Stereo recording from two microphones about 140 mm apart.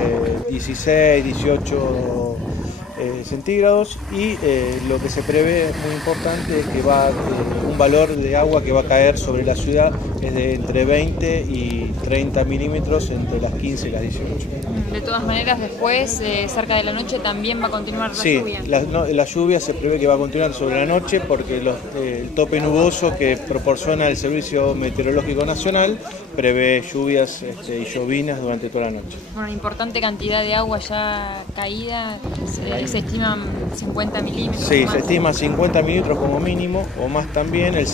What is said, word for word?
eh, dieciséis, dieciocho eh, centígrados y eh, lo que se prevé, muy importante, es que va eh, un valor de agua que va a caer sobre la ciudad es de entre veinte y treinta milímetros entre las quince y las dieciocho. De todas maneras, después, eh, cerca de la noche, también va a continuar la sí, lluvia. Sí, la, no, la lluvia se prevé que va a continuar sobre la noche porque los, eh, el tope nuboso que proporciona el Servicio Meteorológico Nacional prevé lluvias este, y llovinas durante toda la noche. Una importante cantidad de agua ya caída, se, se estiman cincuenta milímetros. Sí, más. Se estima cincuenta milímetros como mínimo o más también. El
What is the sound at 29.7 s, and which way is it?
Speech, 40° left (ahead or behind).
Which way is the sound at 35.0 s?
60° left (ahead or behind).